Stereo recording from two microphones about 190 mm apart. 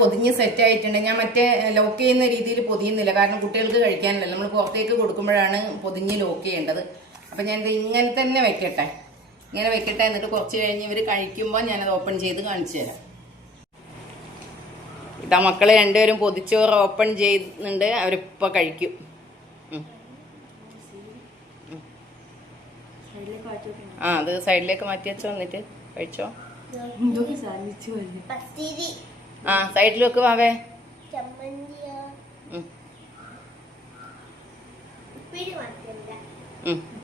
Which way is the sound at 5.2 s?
60° right (ahead or behind).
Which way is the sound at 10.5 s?
45° right (ahead or behind).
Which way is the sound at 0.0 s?
60° right (ahead or behind).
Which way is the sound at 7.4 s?
60° right (ahead or behind).